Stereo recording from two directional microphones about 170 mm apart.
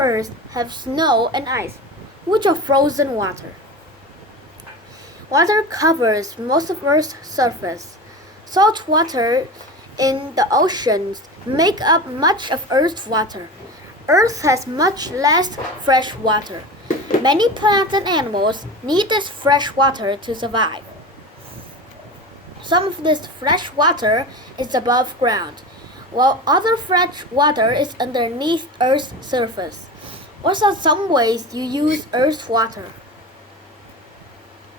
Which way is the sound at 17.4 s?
25° right (ahead or behind).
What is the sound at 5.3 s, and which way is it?
A woman's voice, 20° right (ahead or behind).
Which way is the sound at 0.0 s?
20° right (ahead or behind).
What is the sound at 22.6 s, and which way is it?
A woman's voice, 30° right (ahead or behind).